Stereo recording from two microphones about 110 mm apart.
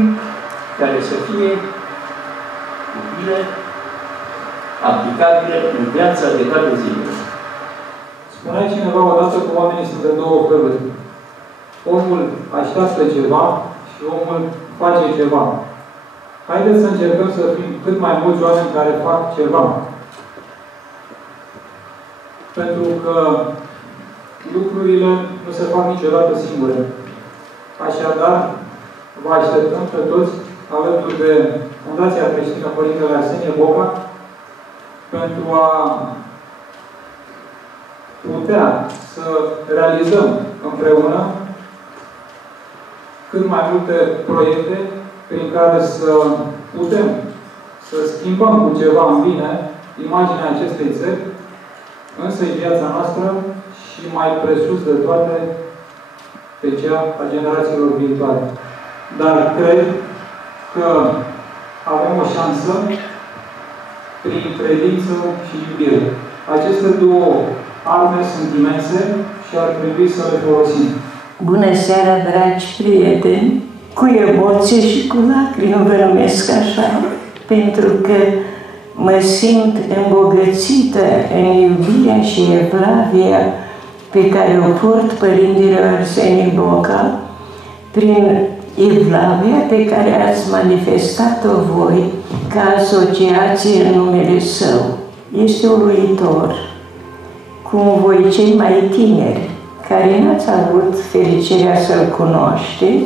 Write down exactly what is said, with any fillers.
care să fie utile, aplicabile în viața de toate zilele. Spunea cineva odată că oamenii sunt de două feluri. Omul așteaptă ceva și omul face ceva. Haideți să încercăm să fim cât mai mulți oameni care fac ceva. Pentru că lucrurile nu se fac niciodată singure. Așadar, vă așteptăm pe toți alături de Fundația Creștină Părintele Arsenie Boca pentru a putea să realizăm împreună cât mai multe proiecte prin care să putem să schimbăm cu ceva în bine imaginea acestei țări, însă viața noastră și mai presus de toate pe cea a generațiilor viitoare. Dar cred că avem o șansă prin credință și iubire. Aceste două arme sunt imense și ar trebui să le folosim. Bună seara, dragi prieteni! Cu emoție și cu lacrimi vă numesc așa, pentru că mă simt îmbogățită în iubirea și evlavia pe care o port Părintele Arsenie Boca, prin evlavia pe care ați manifestat-o voi ca asociație în numele Său. Este uluitor cum voi, cei mai tineri, care n-ați avut fericirea să-L cunoașteți,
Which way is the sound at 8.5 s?
30° right (ahead or behind).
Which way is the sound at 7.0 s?
25° right (ahead or behind).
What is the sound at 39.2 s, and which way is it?
A man's voice, 25° right (ahead or behind).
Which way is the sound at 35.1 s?
20° right (ahead or behind).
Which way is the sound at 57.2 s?
25° right (ahead or behind).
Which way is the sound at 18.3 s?
20° right (ahead or behind).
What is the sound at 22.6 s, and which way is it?
Speech, 25° right (ahead or behind).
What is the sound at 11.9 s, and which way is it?
A man's voice, 25° right (ahead or behind).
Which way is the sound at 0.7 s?
25° right (ahead or behind).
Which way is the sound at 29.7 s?
25° right (ahead or behind).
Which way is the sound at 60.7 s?
25° right (ahead or behind).